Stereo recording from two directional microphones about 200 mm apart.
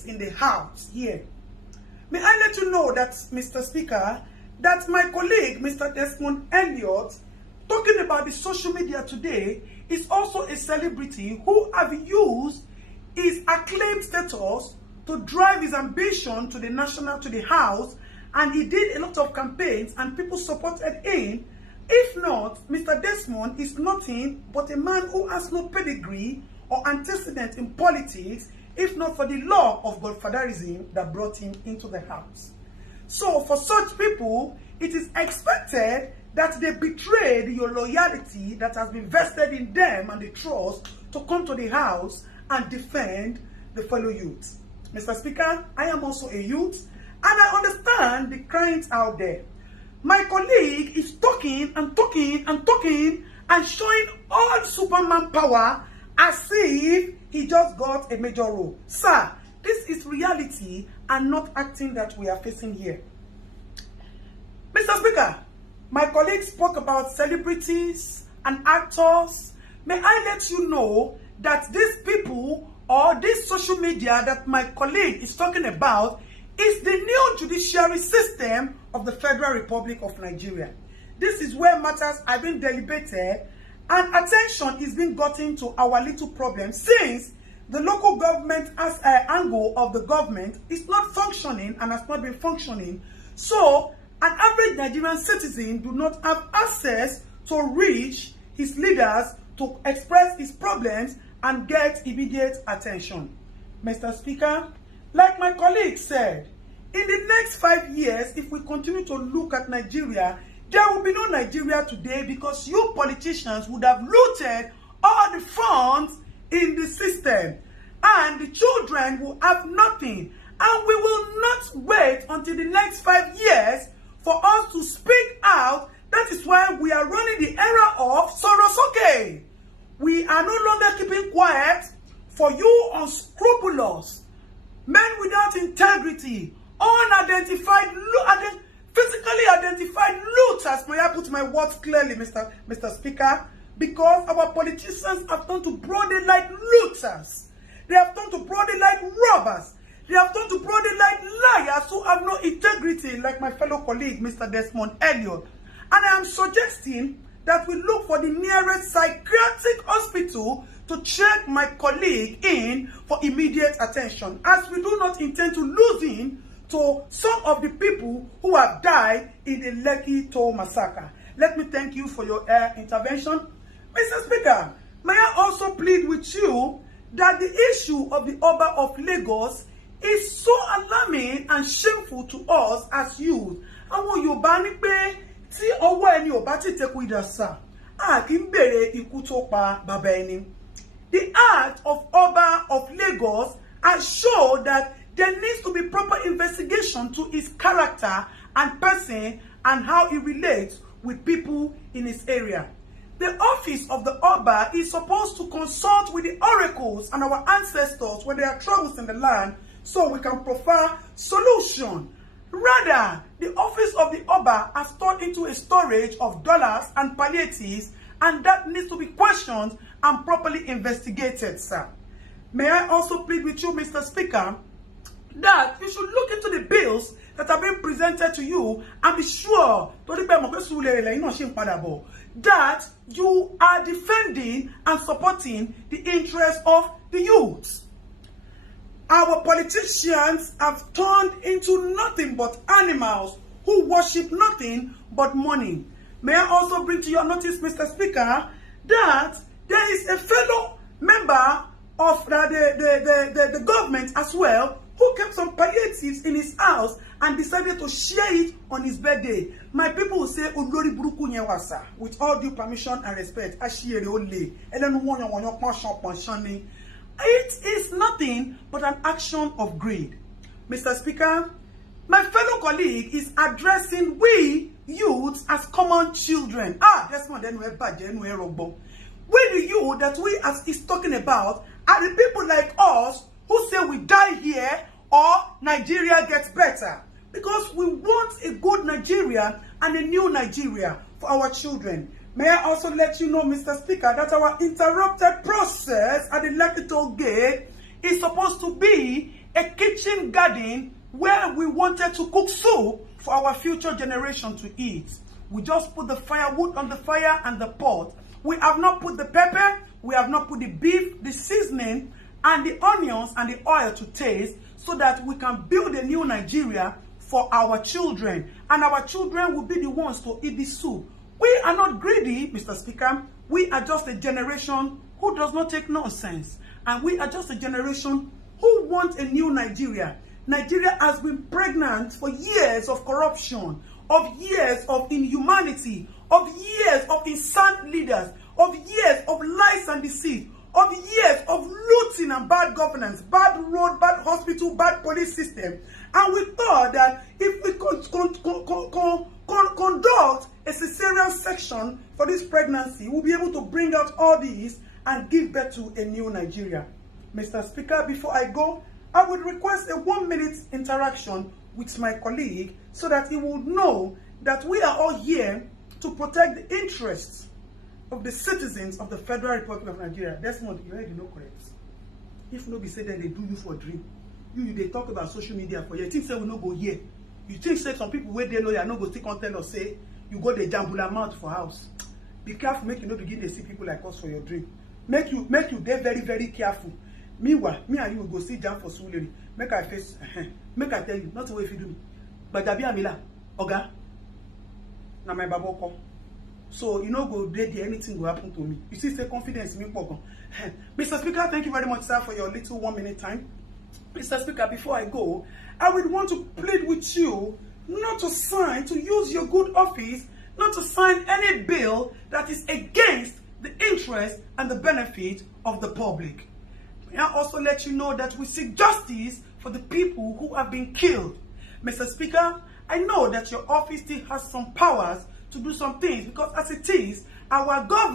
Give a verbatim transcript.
in the house here. May I let you know that, Mister Speaker, that my colleague, Mister Desmond Elliott, talking about the social media today, is also a celebrity who have used his acclaimed status to drive his ambition to the national, to the house, and he did a lot of campaigns and people supported him. If not, Mister Desmond is nothing but a man who has no pedigree or antecedent in politics, if not for the law of godfatherism that brought him into the house. So for such people, it is expected that they betrayed your loyalty that has been vested in them and the trust to come to the house and defend the fellow youth. Mister Speaker, I am also a youth, and I understand the crying out there. My colleague is talking and talking and talking and showing all Superman power as if he just got a major role. Sir, this is reality and not acting that we are facing here. Mister Speaker, my colleague spoke about celebrities and actors. May I let you know that these people or this social media that my colleague is talking about is the new judiciary system of the Federal Republic of Nigeria. This is where matters are being deliberated and attention is being gotten to our little problem, since the local government as an angle of the government is not functioning and has not been functioning. So an average Nigerian citizen do not have access to reach his leaders to express his problems and get immediate attention. Mister Speaker, like my colleague said, in the next five years, if we continue to look at Nigeria, there will be no Nigeria today, because you politicians would have looted all the funds in the system, and the children will have nothing. And we will not wait until the next five years for us to speak out. That is why we are running the era of Sorosoke. We are no longer keeping quiet for you unscrupulous, men without integrity, unidentified, physically identified looters. May I put my words clearly, Mister Mister Speaker? Because our politicians have turned to broad daylight looters. They have turned to broad daylight robbers. They have turned to broad daylight liars who have no integrity, like my fellow colleague, Mister Desmond Elliott. And I am suggesting that we look for the nearest psychiatric hospital to check my colleague in for immediate attention, as we do not intend to lose him to some of the people who have died in the Lekki Toll massacre. Let me thank you for your uh, intervention. Mister Speaker, may I also plead with you that the issue of the Oba of Lagos is so alarming and shameful to us as youth. Àwọn Yorùbá ní pé tí ọwọ́ ẹni ò bá ti tẹkù idà sá, a kì í bèrè ikú tó pa bàbá ẹni. The act of Oba of Lagos has shown that there needs to be proper investigation to his character and person and how he relates with people in his area. The office of the Oba is supposed to consult with the oracles and our ancestors when there are troubles in the land, so we can provide solution. Rather, the office of the Oba has turned into a storage of dollars and palliatives, and that needs to be questioned and properly investigated, sir. May I also plead with you, Mister Speaker, that you should look into the bills that are being presented to you and be sure that you are defending and supporting the interests of the youth. Our politicians have turned into nothing but animals who worship nothing but money. May I also bring to your notice, Mister Speaker, that there is a fellow member of the, the, the, the, the government as well who kept some palliatives in his house and decided to share it on his birthday. My people will say, Olori Buruku Nyewasa, with all due permission and respect, Ashiere Ole, it is nothing but an action of greed. Mister Speaker, my fellow colleague is addressing we youths as common children. Ah, that's one then we're bad, then we're wrong. We the youth that we as is talking about are the people like us who say we die here or Nigeria gets better. Because we want a good Nigeria and a new Nigeria for our children. May I also let you know, Mister Speaker, that our interrupted process at the Lekki Toll Gate is supposed to be a kitchen garden where we wanted to cook soup for our future generation to eat. We just put the firewood on the fire and the pot. We have not put the pepper, we have not put the beef, the seasoning, and the onions and the oil to taste so that we can build a new Nigeria for our children. And our children will be the ones to eat the soup. We are not greedy, Mister Speaker. We are just a generation who does not take nonsense. And we are just a generation who want a new Nigeria. Nigeria has been pregnant for years of corruption, of years of inhumanity, of years of insane leaders, of years of lies and deceit, of years of looting and bad governance, bad road, bad hospital, bad police system. And we thought that if we could con con con con con conduct a cesarean section for this pregnancy, we'll be able to bring out all these and give birth to a new Nigeria. Mister Speaker, before I go, I would request a one-minute interaction with my colleague so that he will know that we are all here to protect the interests of the citizens of the Federal Republic of Nigeria. That's not, you already know correct. If nobody say that they do you for a dream, you they talk about social media for you. You think say we no go here. You think say some people where they know you no go still content or say you go the jambula mouth for house. Be careful, make you not begin to see people like us for your dream. Make you make you get very very careful. Meanwhile, me and you will go sit down for Suliri. Make I face, make I tell you, not the way if you do me. But Dabi Amila, Oga, na my baboko. So you know go ready, anything will happen to me. You see, say confidence me pogon. Mister Speaker, thank you very much, sir, for your little one minute time. Mister Speaker, before I go, I would want to plead with you not to sign, to use your good office, not to sign any bill that is against the interest and the benefit of the public. May I also let you know that we seek justice for the people who have been killed. Mister Speaker, I know that your office still has some powers to do some things because as it is, our government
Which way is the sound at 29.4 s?
5° left (ahead or behind).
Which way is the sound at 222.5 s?
10° left (ahead or behind).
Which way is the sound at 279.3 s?
10° left (ahead or behind).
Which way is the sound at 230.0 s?
10° left (ahead or behind).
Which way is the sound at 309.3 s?
10° left (ahead or behind).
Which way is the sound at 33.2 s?
10° left (ahead or behind).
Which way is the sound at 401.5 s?
Centre (ahead or behind).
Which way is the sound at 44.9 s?
10° left (ahead or behind).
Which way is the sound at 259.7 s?
15° left (ahead or behind).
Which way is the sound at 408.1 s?
10° left (ahead or behind).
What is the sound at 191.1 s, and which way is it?
Speech, 10° left (ahead or behind).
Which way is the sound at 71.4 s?
10° left (ahead or behind).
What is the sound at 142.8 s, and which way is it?
Speech, 5° left (ahead or behind).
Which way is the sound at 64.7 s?
10° left (ahead or behind).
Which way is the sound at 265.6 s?
10° left (ahead or behind).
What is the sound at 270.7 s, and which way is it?
Speech, 10° left (ahead or behind).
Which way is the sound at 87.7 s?
10° left (ahead or behind).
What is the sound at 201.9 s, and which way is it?
Speech, 10° left (ahead or behind).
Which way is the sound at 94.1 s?
10° left (ahead or behind).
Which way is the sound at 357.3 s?
10° left (ahead or behind).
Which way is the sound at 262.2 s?
10° left (ahead or behind).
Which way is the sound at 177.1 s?
10° left (ahead or behind).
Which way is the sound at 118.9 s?
10° left (ahead or behind).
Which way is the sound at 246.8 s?
10° left (ahead or behind).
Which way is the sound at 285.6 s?
Centre (ahead or behind).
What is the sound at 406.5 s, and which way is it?
Speech, 10° left (ahead or behind).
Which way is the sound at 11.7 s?
10° left (ahead or behind).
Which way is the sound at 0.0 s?
15° left (ahead or behind).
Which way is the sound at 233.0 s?
10° left (ahead or behind).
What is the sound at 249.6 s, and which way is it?
A man's voice, 10° left (ahead or behind).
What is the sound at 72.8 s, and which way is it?
A woman's voice, 10° left (ahead or behind).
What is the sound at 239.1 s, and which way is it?
A man's voice, 15° left (ahead or behind).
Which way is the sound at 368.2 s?
10° left (ahead or behind).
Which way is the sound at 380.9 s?
10° left (ahead or behind).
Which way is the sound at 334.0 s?
10° left (ahead or behind).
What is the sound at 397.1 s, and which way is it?
Speech, 10° left (ahead or behind).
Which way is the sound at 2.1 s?
15° left (ahead or behind).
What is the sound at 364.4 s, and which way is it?
Speech, 10° left (ahead or behind).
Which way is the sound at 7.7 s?
10° left (ahead or behind).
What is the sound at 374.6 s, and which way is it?
Speech, 15° left (ahead or behind).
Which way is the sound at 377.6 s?
5° left (ahead or behind).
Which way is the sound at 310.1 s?
10° left (ahead or behind).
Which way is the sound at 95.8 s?
10° left (ahead or behind).